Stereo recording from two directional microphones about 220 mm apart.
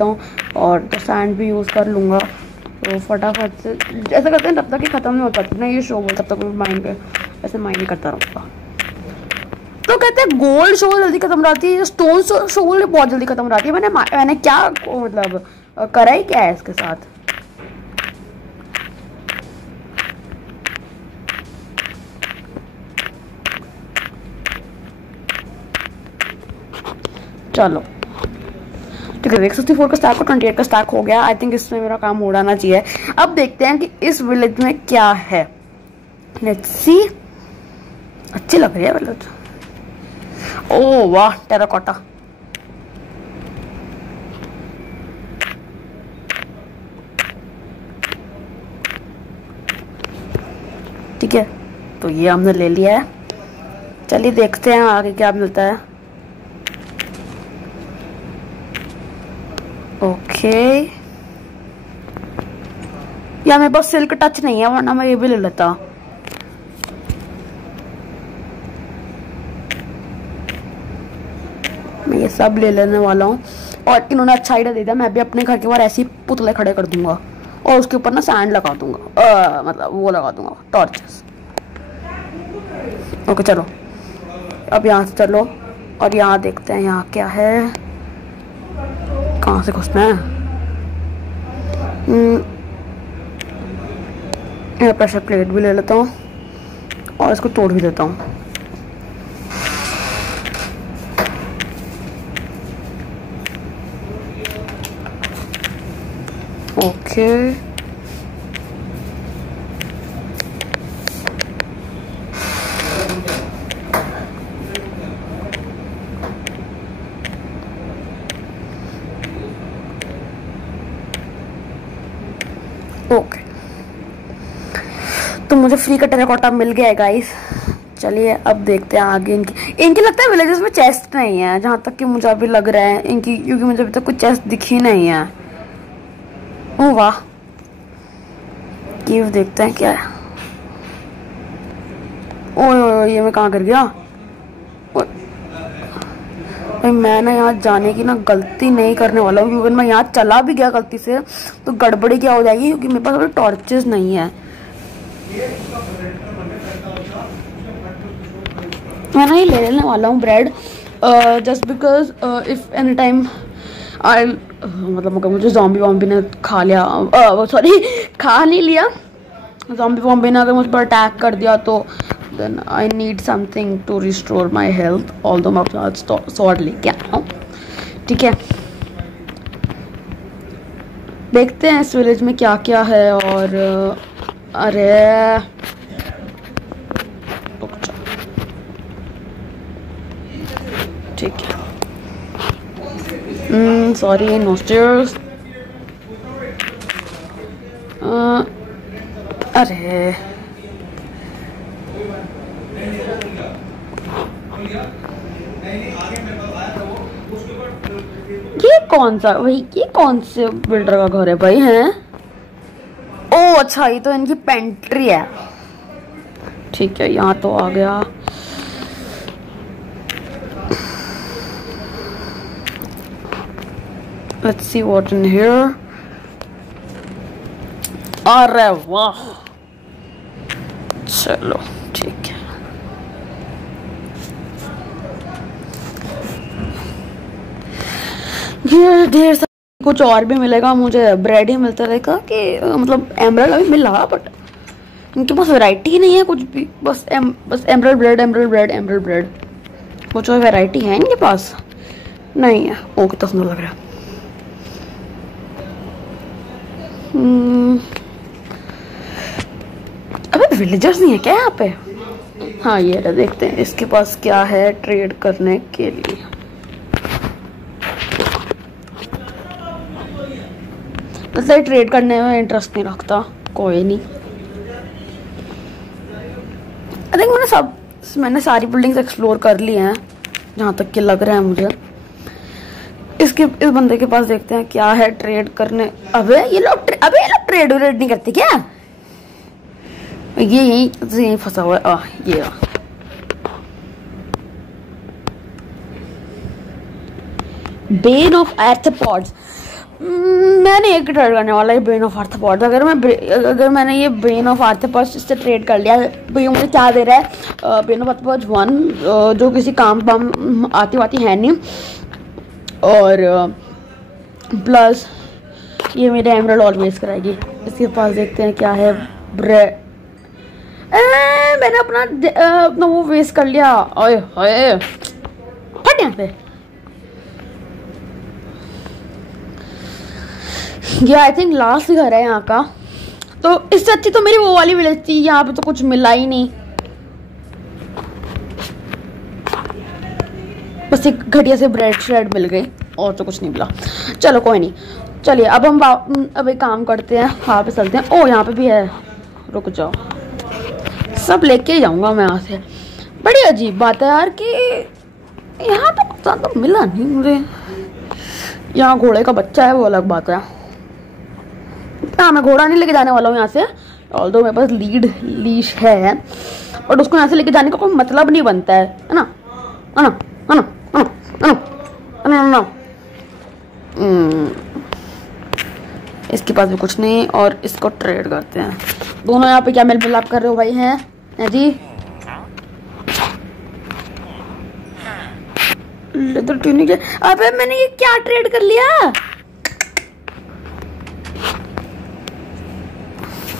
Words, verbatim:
हूँ और तो सैंड भी यूज़ कर लूँगा। तो फटाफट से ऐसा करते हैं तब तक ही ख़त्म नहीं होता ना ये शो बोल, तब तक मैं माइंड पे ऐसे माइंड करता रहूँगा। तो कहते हैं गोल्ड शो जल्दी खत्म रहती है, स्टोन शो बहुत जल्दी खत्म रहती है। मैंने मैंने क्या मतलब करा ही क्या है इसके साथ। चलो ठीक है, एक सौ चौंसठ का स्टैक और अट्ठाईस का स्टैक हो गया। आई थिंक इसमें मेरा काम हो जाना चाहिए। अब देखते हैं कि इस विलेज में क्या है। लेट्स सी, अच्छी लग रही है विलेज। ओह वाह, टेराकोटा। ठीक है, तो ये हमने ले लिया है। चलिए देखते हैं आगे क्या मिलता है। ओके, या मेरे पास सिल्क टच नहीं है, वरना मैं ये भी ले लेता। मैं ये सब ले लेने वाला हूँ। और इन्होंने अच्छा आइडिया दे दिया, मैं भी अपने घर के बाहर ऐसे ही पुतले खड़े कर दूंगा और उसके ऊपर ना सैंड लगा दूंगा, आ, मतलब वो लगा दूंगा टॉर्चेस। ओके चलो, अब यहाँ से चलो और यहाँ देखते हैं यहाँ क्या है। कहाँ से घुसना है? यहाँ प्रेशर प्लेट भी ले लेता हूँ और इसको तोड़ भी देता हूँ। ओके, ओके तो मुझे फ्री का टेराकोटा मिल गया है गाइस। चलिए अब देखते हैं आगे। इनकी इनकी लगता है विलेजेस में चेस्ट नहीं है, जहाँ तक कि मुझे अभी लग रहा है इनकी, क्योंकि मुझे अभी तक कुछ चेस्ट दिखी नहीं है। ओह वाह, ये देखते हैं क्या है। ओह ये मैं कहाँ कर गया? भाई मैं ना यहाँ जाने की ना गलती नहीं करने वाला हूँ, क्योंकि मैं यहाँ चला भी गया गलती से तो गड़बड़ी क्या हो जाएगी, क्योंकि मेरे पास अभी टॉर्चेस नहीं है। मैं ना ये ले लेने वाला हूँ bread, just because if any time I मतलब मगर मुझे ज़ॉम्बी वॉम्बी ने खा लिया, सॉरी uh, खा नहीं लिया, ज़ॉम्बी वॉम्बी ने अगर मुझ पर अटैक कर दिया तो then I need something to restore my health, although मैं अपना sword लेके आया हूँ। ठीक है, देखते हैं इस विलेज में क्या क्या है। और अरे ठीक है, सॉरी नो स्टेयर्स। अरे ये कौन सा भाई, ये कौन से बिल्डर का घर है भाई? हैं ओह अच्छा, ये तो इनकी पेंट्री है। ठीक है, यहाँ तो आ गया। Let's see what in here. अरे वाह, चलो ठीक है। ये ढेर सारा कुछ और भी मिलेगा, मुझे ब्रेड ही मिलता रहेगा कि मतलब एमराल्ड भी मिल रहा, बट इनके पास वैरायटी नहीं है कुछ भी। बस एम बस emerald bread emerald bread emerald bread, कुछ और वैरायटी है इनके पास नहीं है। ओ कितना सुंदर लग रहा है। अबे विलेजर्स नहीं है क्या यहाँ पे? हाँ ये रहा, देखते हैं इसके पास क्या है ट्रेड करने के लिए। मतलब ट्रेड करने में इंटरेस्ट नहीं रखता, कोई नहीं। आई थिंक मैंने सब मैंने सारी बिल्डिंग्स एक्सप्लोर कर ली हैं जहाँ तक कि लग रहा है मुझे। इसके इस बंदे के पास देखते हैं क्या है ट्रेड करने। अबे ये लोग अबे ये लोग ट्रेड व्रेड नहीं करते क्या? ये यहीं यहीं फंसा हुआ है। आ, ये आ। बेन ऑफ आर्थ्रोपॉड्स, मैंने एक ट्रेड करने वाला है बेन ऑफ आर्थ्रोपॉड्स। अगर मैं अगर मैंने ये बेन ऑफ आर्थ्रोपॉड्स इससे ट्रेड कर लिया तो ये मुझे क्या दे रहा है? बेन ऑफ आर्थ्रोपॉड्स वन, जो किसी काम पाम आती वाती है नहीं, और प्लस ये मेरे एमराल्ड ऑलवेज कराएगी। इसके पास देखते हैं क्या है। ब्रेड, मैंने अपना अपना वो वेस्ट कर लिया। ओए ओए फट यहाँ पे। ये आई थिंक लास्ट घर है यहाँ का, तो इससे अच्छी तो मेरी वो वाली विलेज थी। यहाँ पे तो कुछ मिला ही नहीं, बस एक घटिया से ब्रेड श्रेड मिल गई और तो कुछ नहीं मिला। चलो कोई नहीं, चलिए अब हम अब एक काम करते हैं, वहाँ पे चलते हैं। ओ यहाँ पे भी है, रुक जाओ, सब लेके जाऊंगा मैं यहाँ से। बड़ी अजीब बात है यार कि यहाँ तो कुछ ज़्यादा मिला नहीं मुझे। यहाँ घोड़े का बच्चा है वो अलग बात है। हाँ मैं घोड़ा नहीं लेके जाने वाला हूँ यहाँ से, ऑल्दो मेरे पास लीड लीश है, बट उसको यहाँ से लेके जाने का कोई मतलब नहीं बनता है, है ना? है ना? है ना? है ना? है ना? है ना? इसके पास भी कुछ नहीं, और इसको ट्रेड करते हैं। दोनों यहाँ पे क्या मेल मिलाप कर रहे हो भाई? हैं है जी? Leather tunic. अबे मैंने ये क्या ट्रेड कर लिया?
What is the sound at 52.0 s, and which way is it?
A woman's voice, 10° left (ahead or behind).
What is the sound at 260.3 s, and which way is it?
A woman's voice, centre (ahead or behind).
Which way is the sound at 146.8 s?
15° left (ahead or behind).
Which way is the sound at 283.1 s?
5° left (ahead or behind).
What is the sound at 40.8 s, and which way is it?
Speech, 30° left (ahead or behind).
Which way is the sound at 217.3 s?
Centre (ahead or behind).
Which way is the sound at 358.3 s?
Centre (ahead or behind).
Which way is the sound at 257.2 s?
5° right (ahead or behind).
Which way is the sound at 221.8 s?
10° right (ahead or behind).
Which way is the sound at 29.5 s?
10° left (ahead or behind).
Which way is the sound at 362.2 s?
15° left (ahead or behind).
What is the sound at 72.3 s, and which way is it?
A woman's voice, 15° left (ahead or behind).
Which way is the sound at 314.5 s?
5° right (ahead or behind).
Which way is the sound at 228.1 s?
5° left (ahead or behind).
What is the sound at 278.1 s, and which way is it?
A woman's voice, centre (ahead or behind).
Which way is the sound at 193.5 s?
5° left (ahead or behind).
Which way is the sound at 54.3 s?
10° left (ahead or behind).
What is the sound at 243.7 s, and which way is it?
A woman's voice, 25° left (ahead or behind).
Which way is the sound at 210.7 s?
10° right (ahead or behind).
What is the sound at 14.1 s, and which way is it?
Speech, 15° left (ahead or behind).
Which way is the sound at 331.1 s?
5° right (ahead or behind).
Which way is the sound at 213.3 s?
10° left (ahead or behind).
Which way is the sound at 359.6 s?
5° right (ahead or behind).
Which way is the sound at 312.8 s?
5° right (ahead or behind).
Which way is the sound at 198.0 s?
Centre (ahead or behind).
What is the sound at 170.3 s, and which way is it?
Speech, 5° right (ahead or behind).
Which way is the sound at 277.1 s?
5° left (ahead or behind).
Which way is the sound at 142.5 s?
10° left (ahead or behind).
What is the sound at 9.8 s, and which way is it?
A woman's voice, 20° left (ahead or behind).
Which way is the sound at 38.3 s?
10° left (ahead or behind).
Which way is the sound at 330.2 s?
5° right (ahead or behind).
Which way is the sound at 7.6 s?
10° left (ahead or behind).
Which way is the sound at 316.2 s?
5° right (ahead or behind).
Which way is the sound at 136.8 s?
10° left (ahead or behind).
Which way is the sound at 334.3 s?
60° right (ahead or behind).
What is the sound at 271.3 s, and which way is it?
A woman's voice, 5° right (ahead or behind).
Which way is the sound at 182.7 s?
5° right (ahead or behind).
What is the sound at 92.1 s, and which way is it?
A woman's voice, 10° left (ahead or behind).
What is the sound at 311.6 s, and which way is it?
Speech, 25° right (ahead or behind).